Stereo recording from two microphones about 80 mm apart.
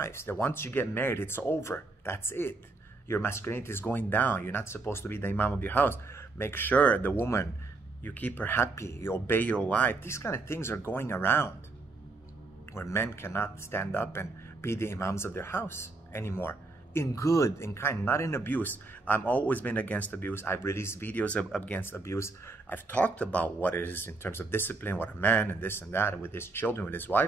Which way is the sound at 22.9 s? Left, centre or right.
Centre.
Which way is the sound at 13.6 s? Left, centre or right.
Left.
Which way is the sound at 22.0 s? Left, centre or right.
Left.